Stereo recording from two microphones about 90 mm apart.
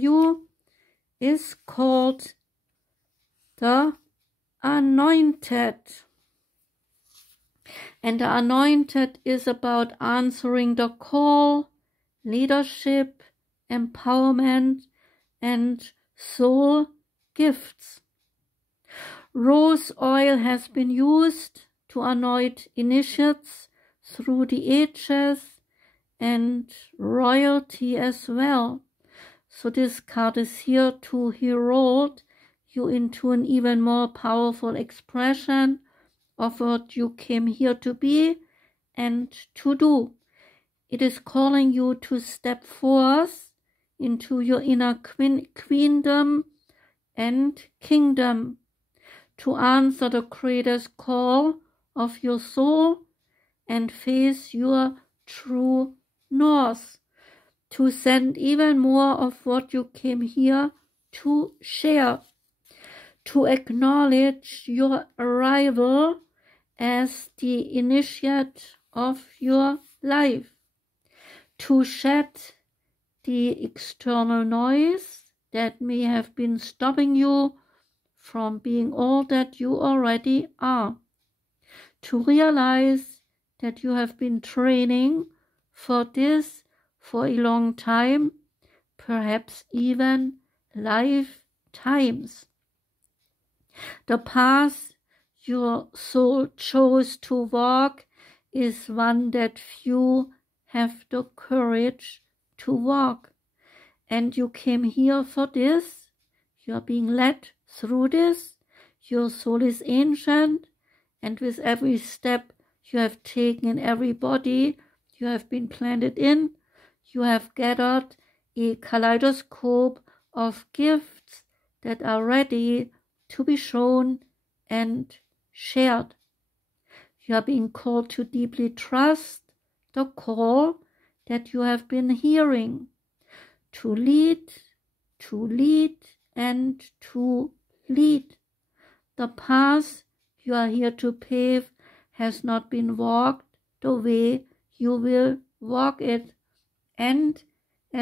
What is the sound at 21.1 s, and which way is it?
Speech, 15° left (ahead or behind).